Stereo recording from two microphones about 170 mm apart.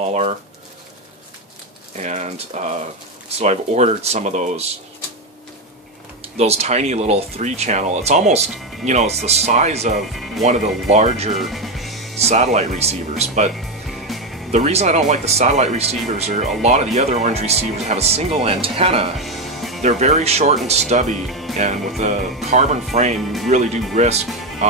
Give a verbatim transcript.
smaller, and uh, so I've ordered some of those those tiny little three channel. It's almost, you know, it's the size of one of the larger satellite receivers, but the reason I don't like the satellite receivers, or a lot of the other Orange receivers have a single antenna, they're very short and stubby, and with a carbon frame you really do risk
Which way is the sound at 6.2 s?
35° right (ahead or behind).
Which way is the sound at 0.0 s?
40° right (ahead or behind).